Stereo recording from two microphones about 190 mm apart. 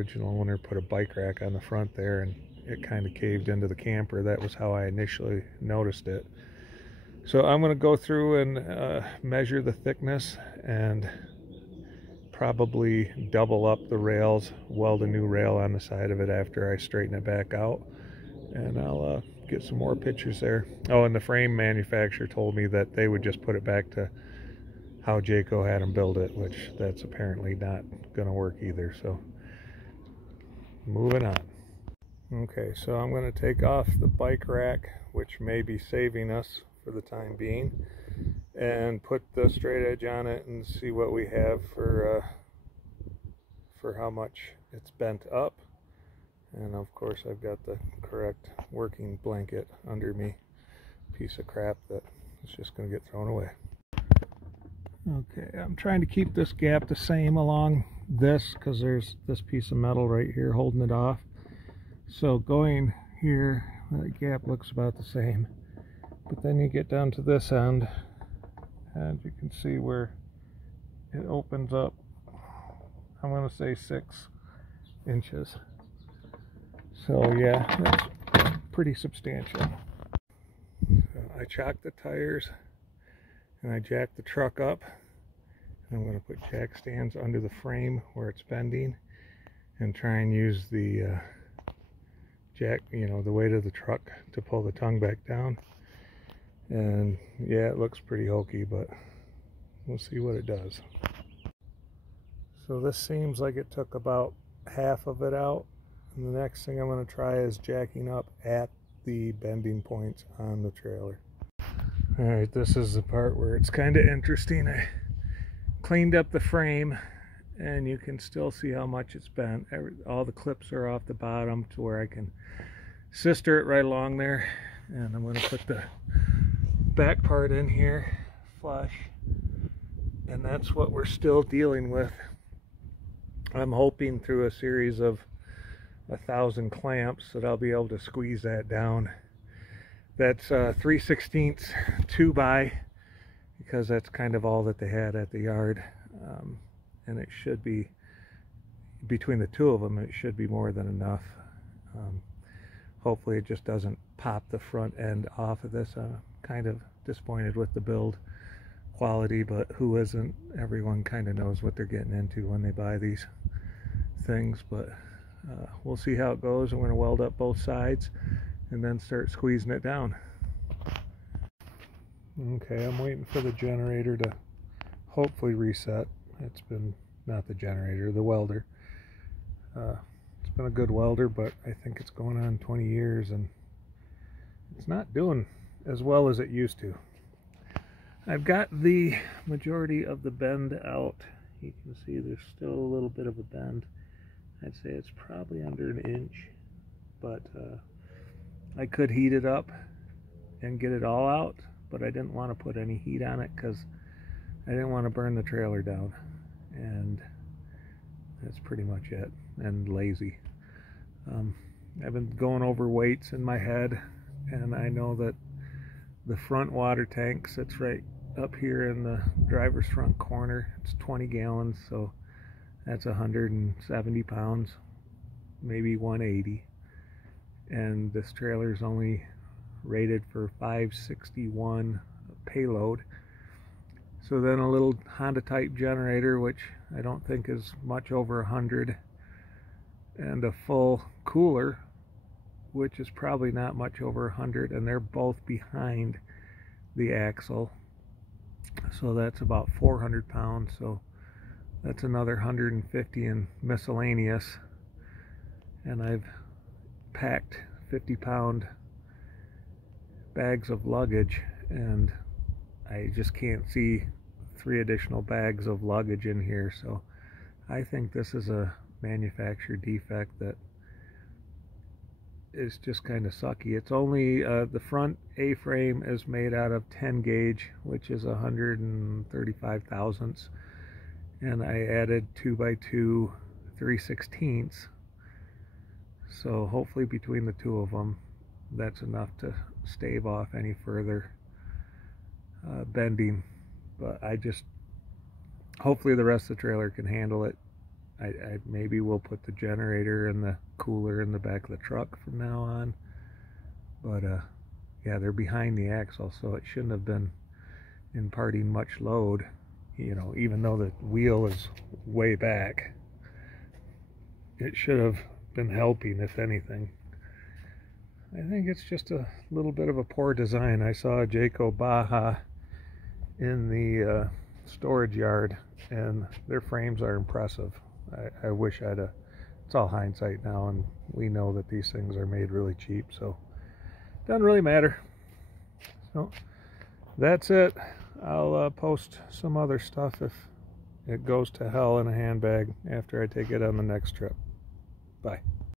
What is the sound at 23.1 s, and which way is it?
Speech, centre (ahead or behind).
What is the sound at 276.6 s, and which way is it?
Speech, 10° right (ahead or behind).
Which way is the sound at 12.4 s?
5° right (ahead or behind).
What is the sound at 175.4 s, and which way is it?
Speech, 5° right (ahead or behind).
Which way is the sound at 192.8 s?
20° right (ahead or behind).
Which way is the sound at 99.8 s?
5° right (ahead or behind).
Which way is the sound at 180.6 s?
5° right (ahead or behind).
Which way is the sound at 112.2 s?
5° right (ahead or behind).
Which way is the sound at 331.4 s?
10° right (ahead or behind).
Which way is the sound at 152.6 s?
5° right (ahead or behind).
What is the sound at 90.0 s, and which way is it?
Speech, centre (ahead or behind).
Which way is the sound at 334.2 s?
10° right (ahead or behind).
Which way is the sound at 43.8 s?
10° right (ahead or behind).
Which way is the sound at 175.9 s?
25° right (ahead or behind).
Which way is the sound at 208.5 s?
10° right (ahead or behind).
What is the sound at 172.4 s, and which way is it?
Speech, 5° right (ahead or behind).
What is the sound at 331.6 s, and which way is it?
Speech, centre (ahead or behind).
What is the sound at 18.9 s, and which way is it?
Speech, 30° right (ahead or behind).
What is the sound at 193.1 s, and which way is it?
Speech, 10° right (ahead or behind).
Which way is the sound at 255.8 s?
5° right (ahead or behind).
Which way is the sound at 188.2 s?
Centre (ahead or behind).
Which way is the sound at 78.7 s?
Centre (ahead or behind).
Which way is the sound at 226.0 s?
5° right (ahead or behind).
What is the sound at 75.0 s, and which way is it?
Speech, 15° right (ahead or behind).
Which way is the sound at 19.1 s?
5° right (ahead or behind).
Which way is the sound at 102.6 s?
10° right (ahead or behind).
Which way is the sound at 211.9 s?
10° right (ahead or behind).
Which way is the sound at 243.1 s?
5° right (ahead or behind).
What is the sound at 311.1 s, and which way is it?
Speech, 5° left (ahead or behind).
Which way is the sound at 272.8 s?
5° right (ahead or behind).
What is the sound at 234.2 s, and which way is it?
Speech, centre (ahead or behind).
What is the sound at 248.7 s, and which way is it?
Speech, 5° right (ahead or behind).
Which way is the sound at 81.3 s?
5° right (ahead or behind).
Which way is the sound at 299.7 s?
5° right (ahead or behind).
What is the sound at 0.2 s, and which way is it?
Speech, 10° right (ahead or behind).